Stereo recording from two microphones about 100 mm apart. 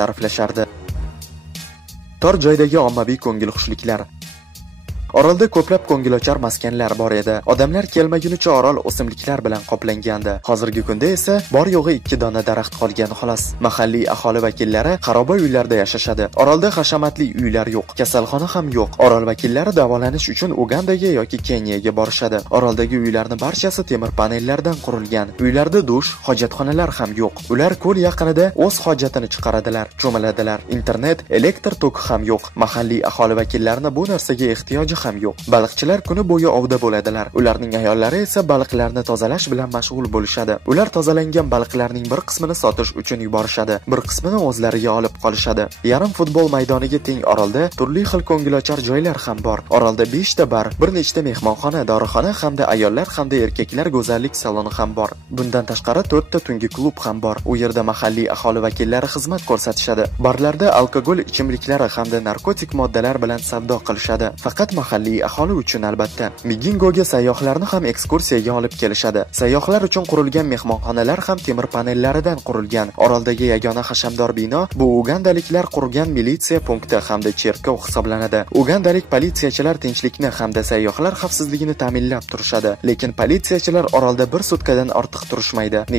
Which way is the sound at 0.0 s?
30° right (ahead or behind).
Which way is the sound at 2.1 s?
30° right (ahead or behind).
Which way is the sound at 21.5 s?
35° right (ahead or behind).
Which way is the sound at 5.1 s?
30° right (ahead or behind).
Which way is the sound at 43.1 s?
30° right (ahead or behind).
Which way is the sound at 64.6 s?
35° right (ahead or behind).